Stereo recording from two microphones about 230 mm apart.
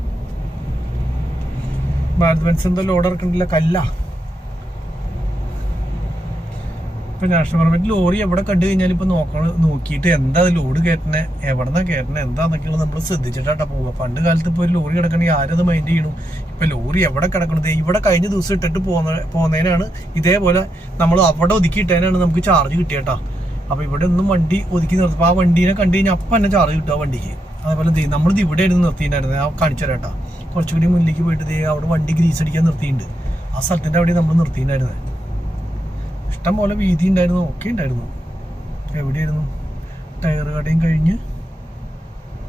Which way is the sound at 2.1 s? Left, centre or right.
Centre.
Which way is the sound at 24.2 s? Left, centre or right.
Centre.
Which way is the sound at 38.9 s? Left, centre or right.
Right.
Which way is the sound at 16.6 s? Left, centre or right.
Centre.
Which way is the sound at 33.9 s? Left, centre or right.
Right.